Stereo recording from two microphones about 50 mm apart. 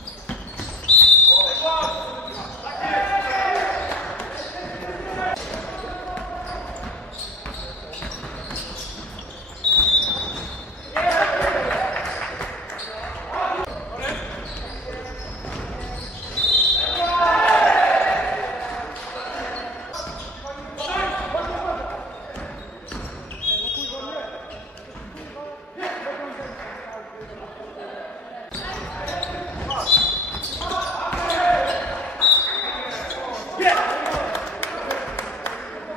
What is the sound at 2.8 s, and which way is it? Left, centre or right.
Basketball bounce, left.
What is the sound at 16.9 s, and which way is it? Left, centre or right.
Basketball bounce, left.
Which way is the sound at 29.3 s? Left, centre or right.
Left.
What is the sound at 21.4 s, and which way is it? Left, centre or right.
Basketball bounce, centre.